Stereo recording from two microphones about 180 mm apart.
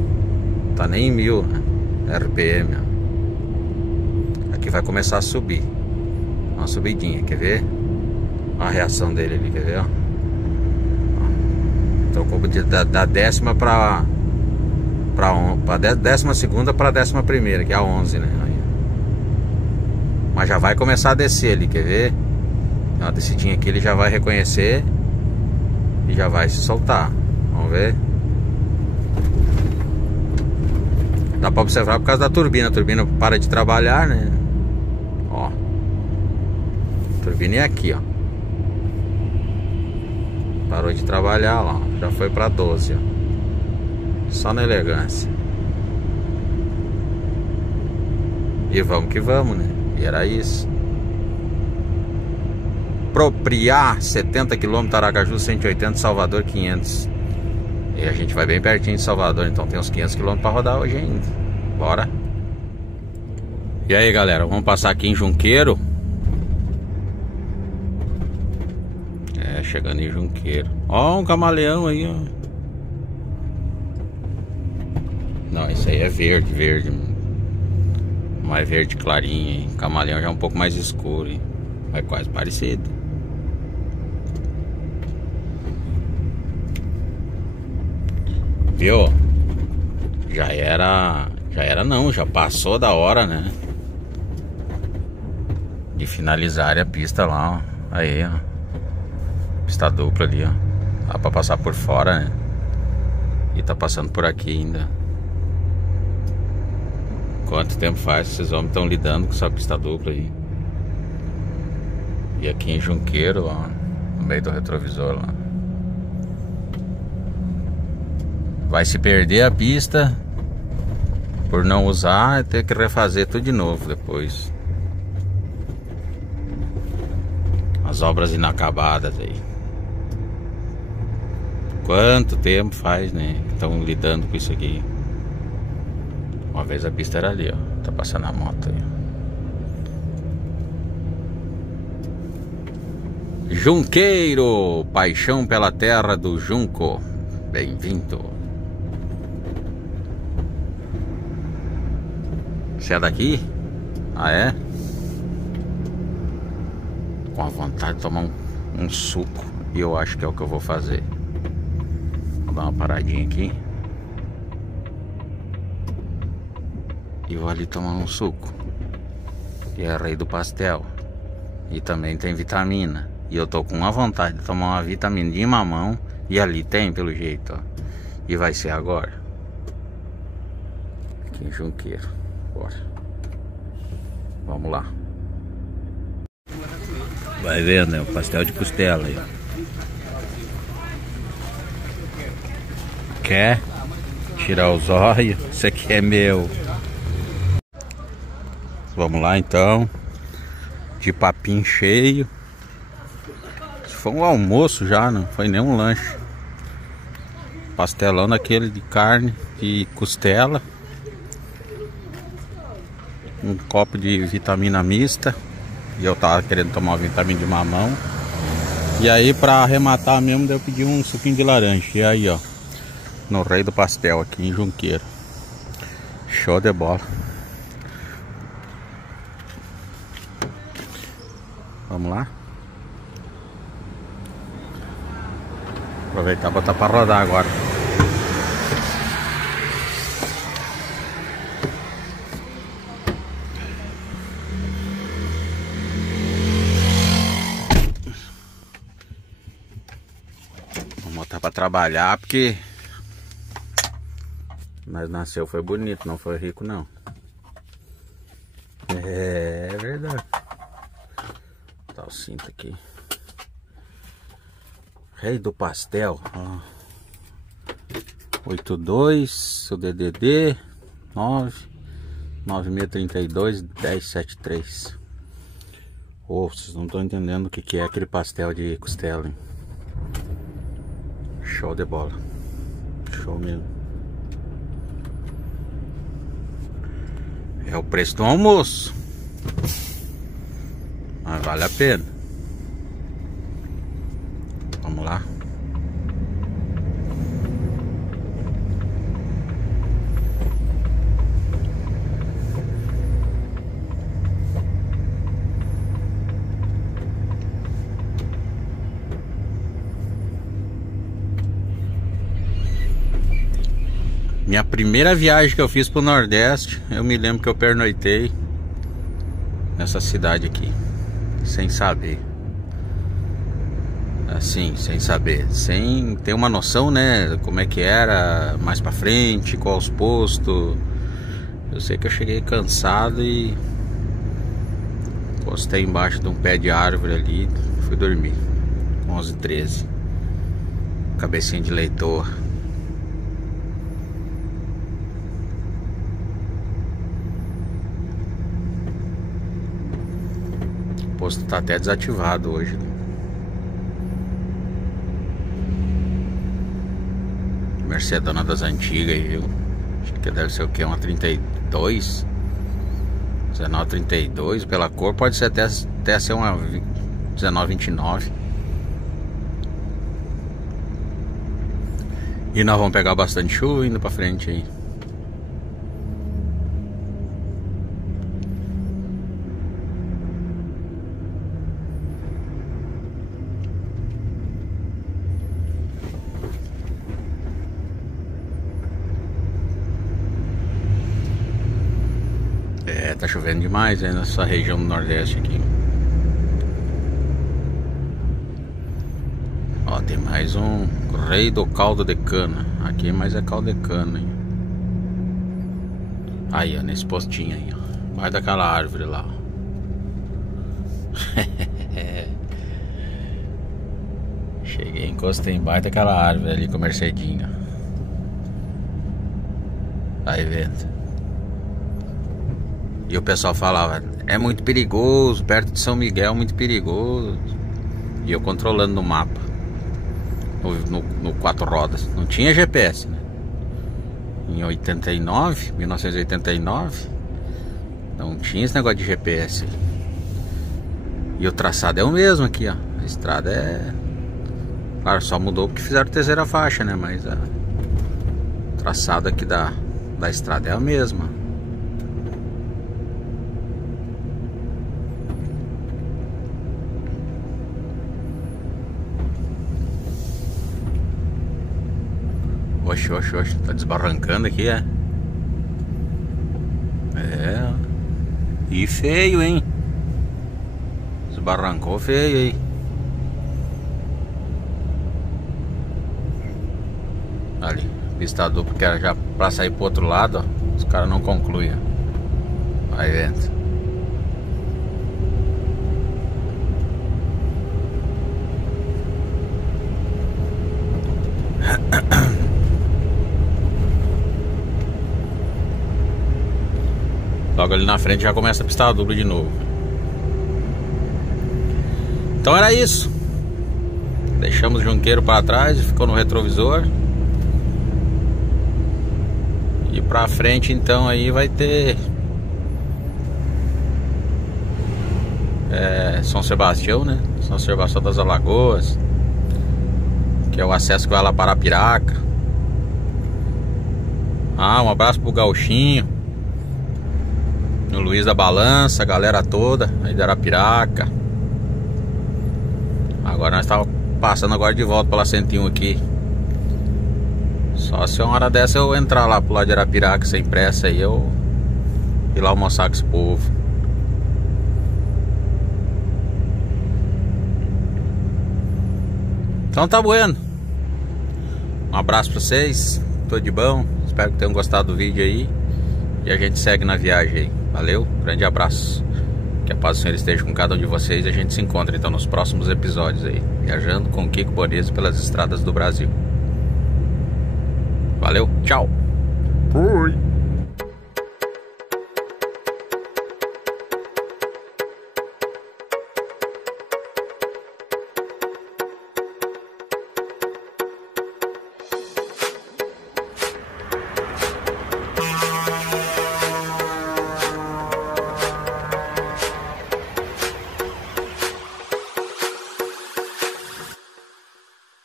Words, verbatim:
Tá nem em mil R P M. Aqui vai começar a subir. Uma subidinha, quer ver? Olha a reação dele ali, quer ver? Ó. Então da, da décima pra, pra, pra décima segunda pra décima primeira, que é a onze, né? Aí. Mas já vai começar a descer ali, quer ver? Tem uma descidinha aqui, ele já vai reconhecer e já vai se soltar. Vamos ver. Dá pra observar por causa da turbina. A turbina para de trabalhar, né? Ó. A turbina é aqui, ó. Parou de trabalhar lá. Já foi pra doze, ó. Só na elegância. E vamos que vamos, né? E era isso. Propriar setenta quilômetros, Aracaju cento e oitenta, Salvador quinhentos. E a gente vai bem pertinho de Salvador, então tem uns quinhentos quilômetros para rodar hoje ainda. Bora. E aí, galera, vamos passar aqui em Junqueiro. É, chegando em Junqueiro. Ó, um camaleão aí, ó. Não, esse aí é verde, verde. Mais verde clarinho, hein? O camaleão já é um pouco mais escuro, hein? É quase parecido. Viu? Já era... Já era não, já passou da hora, né? De finalizar a pista lá, ó. Aí, ó. Pista dupla ali, ó. Dá pra passar por fora, né? E tá passando por aqui ainda. Quanto tempo faz que esses homens estão lidando com essa pista dupla aí? E aqui em Junqueiro, ó, no meio do retrovisor lá. Vai se perder a pista por não usar e ter que refazer tudo de novo depois. As obras inacabadas aí. Quanto tempo faz, né? Estão lidando com isso aqui. Uma vez a pista era ali, ó. Tá passando a moto aí. Junqueiro, paixão pela terra do Junco. Bem-vindo. Você é daqui? Ah, é? Com a vontade de tomar um, um suco. E eu acho que é o que eu vou fazer. Vou dar uma paradinha aqui. E vou ali tomar um suco. que é rei do pastel. E também tem vitamina. E eu tô com uma vontade de tomar uma vitamina de mamão. E ali tem, pelo jeito, ó. E vai ser agora. Aqui em Junqueiro. Bora. Vamos lá. Vai vendo, né? O pastel de costela aí, ó. Quer tirar os olhos? Isso aqui é meu. Vamos lá então. De papinho cheio. Isso foi um almoço já, não foi nem um lanche. Pastelão daquele de carne e costela. Um copo de vitamina mista. E eu tava querendo tomar uma vitamina de mamão. E aí pra arrematar mesmo eu pedi um suquinho de laranja. E aí ó, no Rei do Pastel aqui em Junqueiro. Show de bola. Vamos lá. Aproveitar e botar pra rodar agora. Vamos botar pra trabalhar porque nós nasceu foi bonito, não foi rico não. É, é verdade. Tá o cinto aqui. Rei do Pastel, ó. oitenta e dois, o D D D nove nove seis três dois um zero sete três. Oh, vocês não estão entendendo o que, que é aquele pastel de costela, hein? Show de bola. Show mesmo. É o preço do almoço, mas vale a pena. Vamos lá. Minha primeira viagem que eu fiz pro Nordeste, eu me lembro que eu pernoitei nessa cidade aqui, sem saber. Assim, sem saber, sem ter uma noção, né, como é que era mais pra frente, qual os postos. Eu sei que eu cheguei cansado e postei embaixo de um pé de árvore ali, fui dormir. Onze e treze, cabecinha de leitor. O posto tá até desativado hoje, né? Mercedona das antigas aí, viu? Acho que deve ser o que? Uma trinta e dois? dezenove trinta e dois. Pela cor pode ser até, até ser uma dezenove vinte e nove. E nós vamos pegar bastante chuva indo pra frente aí. É, tá chovendo demais aí nessa região do Nordeste aqui. Ó, tem mais um rei do caldo de cana. Aqui mais é caldo de cana, hein? Aí, ó, nesse postinho aí, ó. Vai daquela árvore lá, ó. Cheguei, encostei embaixo daquela árvore ali com o Mercedinho. Aí, vendo? E o pessoal falava, é muito perigoso, perto de São Miguel, muito perigoso. E eu controlando no mapa, no, no, no quatro rodas. Não tinha G P S, né? Em oitenta e nove, mil novecentos e oitenta e nove, não tinha esse negócio de G P S. E o traçado é o mesmo aqui, ó. A estrada é... Claro, só mudou porque fizeram terceira faixa, né? Mas a... o traçado aqui da, da estrada é a mesma. Oxe, oxe, oxe, tá desbarrancando aqui, é? É. E feio, hein? Desbarrancou feio aí. Ali, pista dupla que era já pra sair pro outro lado, ó. Os caras não concluem. Vai vendo. Logo ali na frente já começa a pista dupla de novo. Então era isso. Deixamos o Junqueiro para trás, ficou no retrovisor. E pra frente então aí vai ter é, São Sebastião, né? São Sebastião das Alagoas, que é o acesso que vai lá para Arapiraca. Ah, um abraço pro Gauchinho, no Luiz da Balança, a galera toda aí da Arapiraca. Agora nós estávamos passando agora de volta pela cento e um aqui. Só se uma hora dessa eu entrar lá pro lado de Arapiraca sem pressa aí, eu ir lá almoçar com esse povo. Então tá bueno. Um abraço pra vocês, tudo de bom. Espero que tenham gostado do vídeo aí. E a gente segue na viagem aí. Valeu, grande abraço. Que a paz do Senhor esteja com cada um de vocês. E a gente se encontra então nos próximos episódios aí, viajando com Kiko Borges pelas estradas do Brasil. Valeu, tchau. Fui.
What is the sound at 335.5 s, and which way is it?
Speech, 25° left (ahead or behind).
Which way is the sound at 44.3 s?
10° left (ahead or behind).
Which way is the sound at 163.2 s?
5° left (ahead or behind).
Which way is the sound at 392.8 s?
20° left (ahead or behind).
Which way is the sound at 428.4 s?
30° left (ahead or behind).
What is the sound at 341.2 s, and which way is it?
Speech, 20° left (ahead or behind).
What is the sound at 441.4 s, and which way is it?
Speech, 20° left (ahead or behind).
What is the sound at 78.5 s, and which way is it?
Speech, 40° left (ahead or behind).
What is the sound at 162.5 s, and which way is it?
Speech, 25° left (ahead or behind).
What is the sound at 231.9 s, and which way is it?
Speech, 15° right (ahead or behind).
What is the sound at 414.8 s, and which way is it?
Speech, 45° left (ahead or behind).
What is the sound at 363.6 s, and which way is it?
Speech, 25° left (ahead or behind).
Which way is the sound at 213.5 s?
25° left (ahead or behind).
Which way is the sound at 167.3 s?
30° left (ahead or behind).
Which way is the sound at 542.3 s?
20° left (ahead or behind).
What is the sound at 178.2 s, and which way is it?
Speech, 20° right (ahead or behind).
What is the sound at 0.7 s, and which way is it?
Speech, 15° left (ahead or behind).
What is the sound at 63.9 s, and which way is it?
Speech, 30° left (ahead or behind).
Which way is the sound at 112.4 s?
45° left (ahead or behind).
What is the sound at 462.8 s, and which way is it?
Speech, 20° left (ahead or behind).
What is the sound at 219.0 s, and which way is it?
Speech, 30° left (ahead or behind).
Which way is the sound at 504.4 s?
35° left (ahead or behind).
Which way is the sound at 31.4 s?
15° left (ahead or behind).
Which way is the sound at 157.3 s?
25° left (ahead or behind).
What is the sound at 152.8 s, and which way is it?
Speech, 5° left (ahead or behind).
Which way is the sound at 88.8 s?
50° left (ahead or behind).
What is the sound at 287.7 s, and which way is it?
Speech, 10° left (ahead or behind).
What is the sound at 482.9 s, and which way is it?
Speech, 20° left (ahead or behind).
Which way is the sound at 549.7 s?
25° left (ahead or behind).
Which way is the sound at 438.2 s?
25° left (ahead or behind).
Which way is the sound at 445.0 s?
20° left (ahead or behind).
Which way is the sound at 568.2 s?
25° left (ahead or behind).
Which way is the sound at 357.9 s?
25° left (ahead or behind).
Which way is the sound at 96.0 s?
35° left (ahead or behind).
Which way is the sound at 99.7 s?
20° left (ahead or behind).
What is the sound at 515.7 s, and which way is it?
Speech, 30° left (ahead or behind).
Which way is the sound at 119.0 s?
25° left (ahead or behind).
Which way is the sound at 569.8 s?
25° left (ahead or behind).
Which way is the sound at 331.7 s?
30° left (ahead or behind).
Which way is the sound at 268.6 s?
35° right (ahead or behind).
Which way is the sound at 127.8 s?
45° left (ahead or behind).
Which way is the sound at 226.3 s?
20° left (ahead or behind).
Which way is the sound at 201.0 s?
20° left (ahead or behind).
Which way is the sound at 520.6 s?
30° left (ahead or behind).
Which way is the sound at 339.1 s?
35° left (ahead or behind).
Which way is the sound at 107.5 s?
40° left (ahead or behind).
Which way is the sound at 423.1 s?
25° left (ahead or behind).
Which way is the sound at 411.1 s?
40° left (ahead or behind).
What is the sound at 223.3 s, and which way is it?
Speech, 15° left (ahead or behind).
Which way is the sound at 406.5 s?
30° left (ahead or behind).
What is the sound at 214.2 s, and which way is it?
Speech, 25° left (ahead or behind).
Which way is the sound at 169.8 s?
20° left (ahead or behind).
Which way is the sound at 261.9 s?
25° right (ahead or behind).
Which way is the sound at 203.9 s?
20° left (ahead or behind).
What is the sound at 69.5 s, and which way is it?
Speech, 35° left (ahead or behind).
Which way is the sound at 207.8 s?
30° left (ahead or behind).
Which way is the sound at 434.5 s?
25° left (ahead or behind).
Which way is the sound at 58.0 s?
20° left (ahead or behind).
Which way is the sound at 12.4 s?
15° left (ahead or behind).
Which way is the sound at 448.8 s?
20° left (ahead or behind).